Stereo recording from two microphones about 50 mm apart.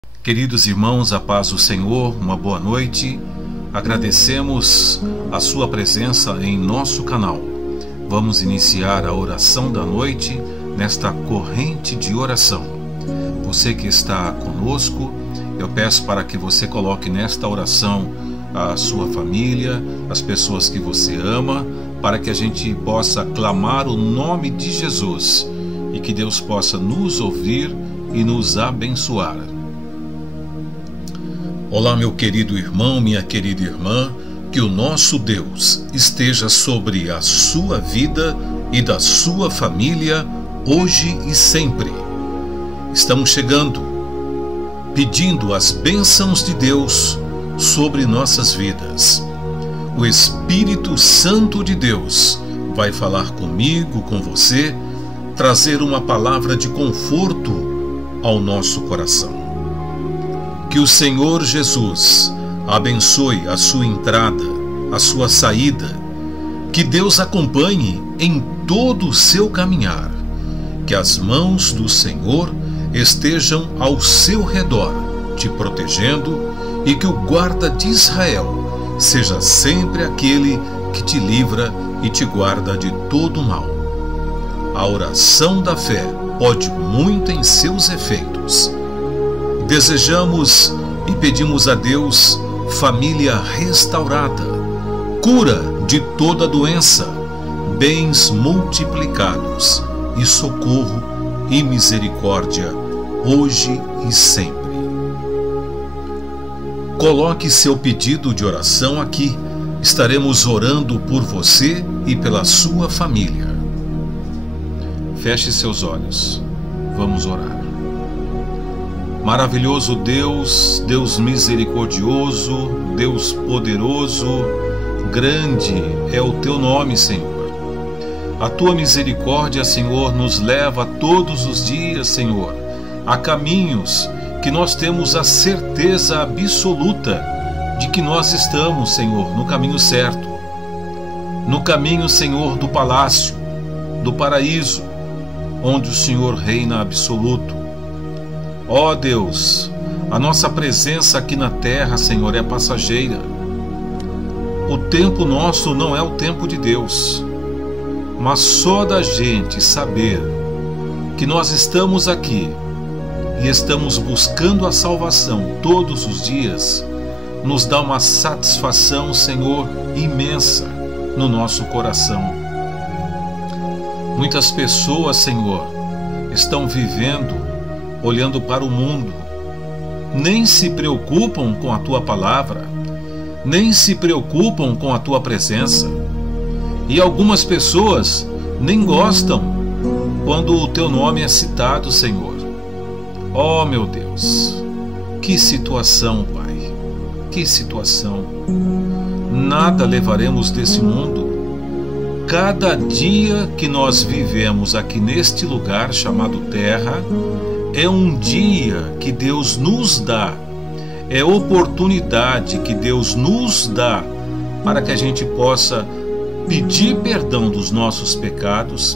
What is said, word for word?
Queridos irmãos, a paz do Senhor, uma boa noite. Agradecemos a sua presença em nosso canal. Vamos iniciar a oração da noite nesta corrente de oração. Você que está conosco, eu peço para que você coloque nesta oração a sua família, as pessoas que você ama, para que a gente possa clamar o nome de Jesus e que Deus possa nos ouvir e nos abençoar. Olá, meu querido irmão, minha querida irmã, que o nosso Deus esteja sobre a sua vida e da sua família, hoje e sempre. Estamos chegando, pedindo as bênçãos de Deus sobre nossas vidas. O Espírito Santo de Deus vai falar comigo, com você, trazer uma palavra de conforto ao nosso coração. Que o Senhor Jesus abençoe a sua entrada, a sua saída. Que Deus acompanhe em todo o seu caminhar. Que as mãos do Senhor estejam ao seu redor, te protegendo, e que o guarda de Israel seja sempre aquele que te livra e te guarda de todo mal. A oração da fé pode muito em seus efeitos. Desejamos e pedimos a Deus família restaurada, cura de toda doença, bens multiplicados e socorro e misericórdia hoje e sempre. Coloque seu pedido de oração aqui. Estaremos orando por você e pela sua família. Feche seus olhos. Vamos orar. Maravilhoso Deus, Deus misericordioso, Deus poderoso, grande é o teu nome, Senhor. A tua misericórdia, Senhor, nos leva todos os dias, Senhor, a caminhos que nós temos a certeza absoluta de que nós estamos, Senhor, no caminho certo. No caminho, Senhor, do palácio, do paraíso, onde o Senhor reina absoluto. Ó Deus, a nossa presença aqui na terra, Senhor, é passageira. O tempo nosso não é o tempo de Deus, mas só da gente saber que nós estamos aqui e estamos buscando a salvação todos os dias, nos dá uma satisfação, Senhor, imensa no nosso coração. Muitas pessoas, Senhor, estão vivendo olhando para o mundo, nem se preocupam com a tua palavra, nem se preocupam com a tua presença. E algumas pessoas nem gostam quando o teu nome é citado, Senhor. Oh, meu Deus, que situação, Pai, que situação. Nada levaremos desse mundo. Cada dia que nós vivemos aqui neste lugar chamado terra, é um dia que Deus nos dá, é oportunidade que Deus nos dá para que a gente possa pedir perdão dos nossos pecados,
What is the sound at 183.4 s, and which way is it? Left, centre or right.
Speech, centre.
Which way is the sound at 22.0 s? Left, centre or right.
Centre.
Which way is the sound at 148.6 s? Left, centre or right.
Centre.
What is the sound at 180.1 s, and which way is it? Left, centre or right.
Speech, centre.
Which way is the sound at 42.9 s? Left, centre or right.
Centre.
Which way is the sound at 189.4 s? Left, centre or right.
Centre.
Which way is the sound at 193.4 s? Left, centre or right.
Right.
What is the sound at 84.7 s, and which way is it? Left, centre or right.
A man's voice, centre.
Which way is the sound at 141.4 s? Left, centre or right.
Centre.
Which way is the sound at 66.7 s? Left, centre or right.
Centre.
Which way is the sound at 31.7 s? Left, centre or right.
Centre.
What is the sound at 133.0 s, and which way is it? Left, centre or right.
Speech, centre.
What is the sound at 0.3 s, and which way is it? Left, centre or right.
Speech, right.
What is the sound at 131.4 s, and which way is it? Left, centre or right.
Music, centre.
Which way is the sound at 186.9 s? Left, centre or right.
Centre.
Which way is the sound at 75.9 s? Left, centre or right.
Centre.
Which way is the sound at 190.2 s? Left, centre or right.
Right.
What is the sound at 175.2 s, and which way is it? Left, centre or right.
Speech, centre.